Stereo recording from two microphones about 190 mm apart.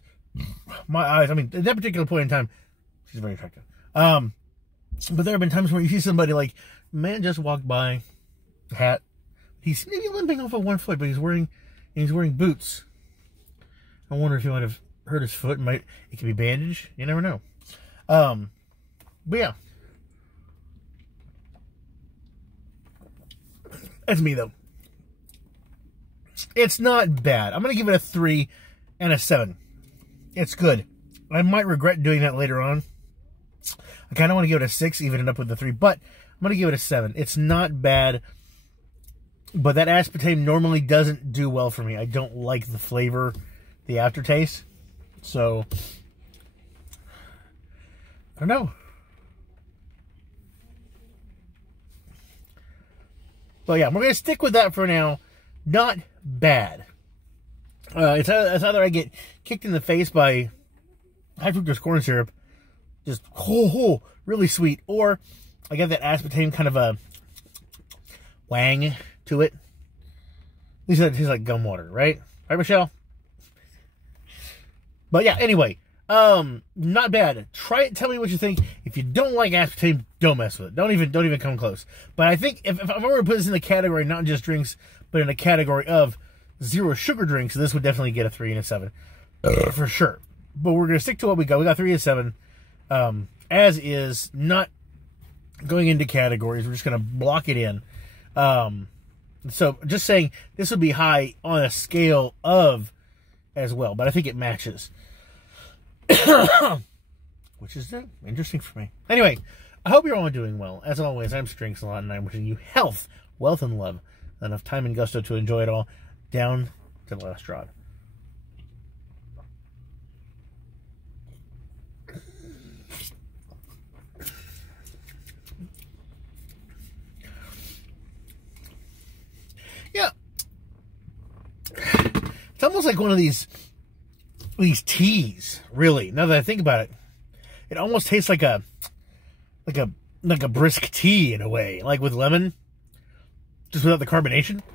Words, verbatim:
my eyes, I mean, at that particular point in time, she's very attractive. Um, but there have been times where you see somebody like, man just walked by, hat, he's maybe limping off of one foot, but he's wearing, he's wearing boots. I wonder if he might have hurt his foot. Might it could be bandaged. You never know. Um, but yeah, that's me though. It's not bad. I'm gonna give it a three and a seven. It's good. I might regret doing that later on. I kind of want to give it a six, even end up with a three, but I'm gonna give it a seven. It's not bad, but that aspartame normally doesn't do well for me. I don't like the flavor, the aftertaste. So I don't know. But yeah, we're gonna stick with that for now. Not bad. Uh, it's, it's either I get kicked in the face by high fructose corn syrup, just ho ho, really sweet, or I get that aspartame kind of a wang to it. At least it tastes like gum water, right? Right, Michelle? But yeah, anyway, um, not bad. Try it. Tell me what you think. If you don't like aspartame, don't mess with it. Don't even, don't even come close. But I think if, if I were to put this in the category, not just drinks, but in a category of zero sugar drinks, this would definitely get a three and a seven uh, for sure. But we're gonna stick to what we got. We got three and seven, um, as is. Not going into categories. We're just gonna block it in. Um, so just saying this would be high on a scale of as well, but I think it matches. Which is uh, interesting for me. Anyway, I hope you're all doing well. As always, I'm Drinks a Lot, and I'm wishing you health, wealth, and love. Enough time and gusto to enjoy it all, down to the last drop. Yeah. It's almost like one of these these teas, really. Now that I think about it, it almost tastes like a like a like a brisk tea in a way, like with lemon, just without the carbonation.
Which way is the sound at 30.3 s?
15° left (ahead or behind).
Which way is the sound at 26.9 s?
10° left (ahead or behind).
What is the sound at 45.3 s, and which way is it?
Speech, 10° left (ahead or behind).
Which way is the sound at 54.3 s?
10° left (ahead or behind).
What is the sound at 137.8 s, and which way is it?
Speech, 10° left (ahead or behind).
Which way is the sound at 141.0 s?
10° left (ahead or behind).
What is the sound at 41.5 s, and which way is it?
Speech, 10° left (ahead or behind).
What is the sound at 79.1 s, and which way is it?
Speech, 10° left (ahead or behind).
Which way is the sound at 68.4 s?
5° left (ahead or behind).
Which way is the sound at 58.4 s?
10° left (ahead or behind).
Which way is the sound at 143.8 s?
15° left (ahead or behind).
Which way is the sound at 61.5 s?
10° left (ahead or behind).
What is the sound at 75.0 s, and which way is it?
Speech, 10° left (ahead or behind).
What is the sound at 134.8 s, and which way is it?
Speech, 10° left (ahead or behind).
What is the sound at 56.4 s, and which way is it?
Speech, 10° left (ahead or behind).